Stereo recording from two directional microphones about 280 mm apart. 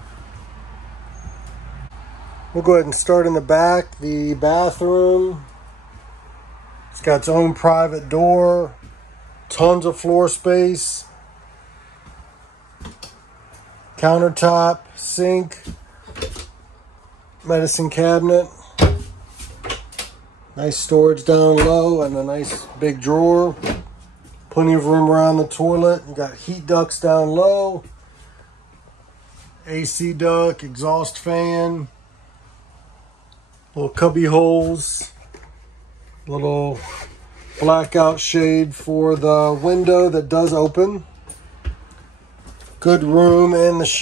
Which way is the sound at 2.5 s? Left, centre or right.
Centre.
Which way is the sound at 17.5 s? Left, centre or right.
Centre.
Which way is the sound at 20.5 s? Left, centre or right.
Centre.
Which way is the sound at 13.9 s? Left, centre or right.
Centre.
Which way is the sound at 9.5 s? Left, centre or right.
Centre.